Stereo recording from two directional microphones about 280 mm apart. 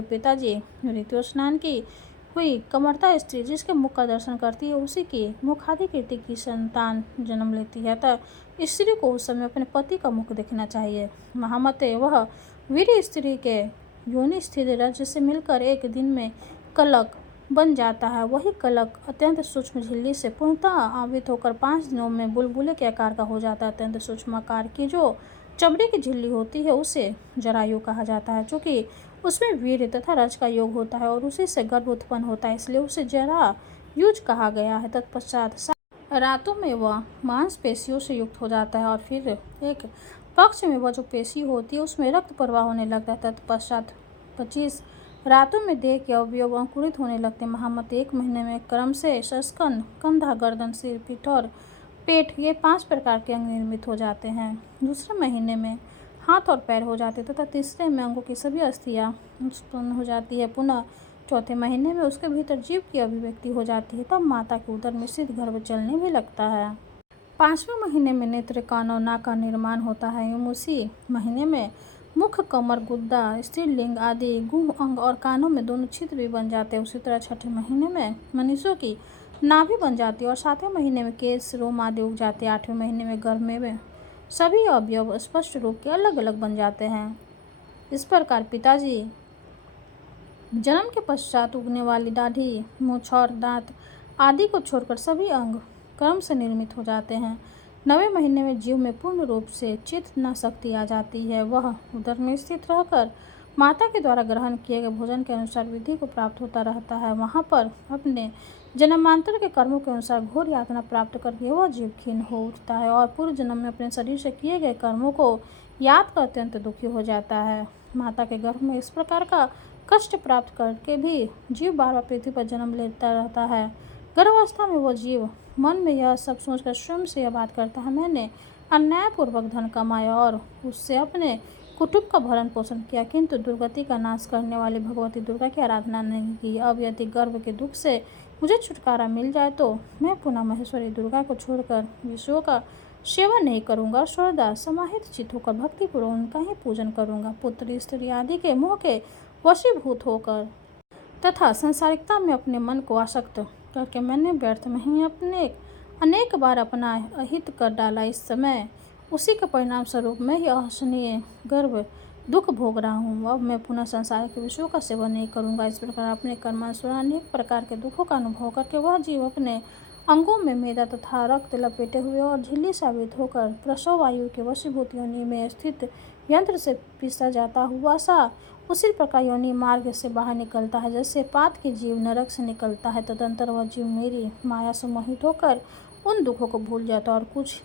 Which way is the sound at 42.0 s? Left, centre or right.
Left.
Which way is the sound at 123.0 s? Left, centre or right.
Left.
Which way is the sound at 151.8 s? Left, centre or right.
Left.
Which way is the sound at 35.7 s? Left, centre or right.
Left.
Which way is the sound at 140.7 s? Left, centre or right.
Left.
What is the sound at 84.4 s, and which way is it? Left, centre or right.
Speech, left.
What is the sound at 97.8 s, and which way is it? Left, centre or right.
A woman's voice, left.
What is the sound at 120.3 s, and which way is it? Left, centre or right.
A woman's voice, left.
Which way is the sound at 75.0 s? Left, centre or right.
Left.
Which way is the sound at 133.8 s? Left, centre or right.
Left.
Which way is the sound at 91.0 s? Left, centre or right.
Left.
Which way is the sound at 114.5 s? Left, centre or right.
Left.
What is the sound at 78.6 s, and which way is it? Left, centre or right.
Speech, left.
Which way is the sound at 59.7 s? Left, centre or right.
Left.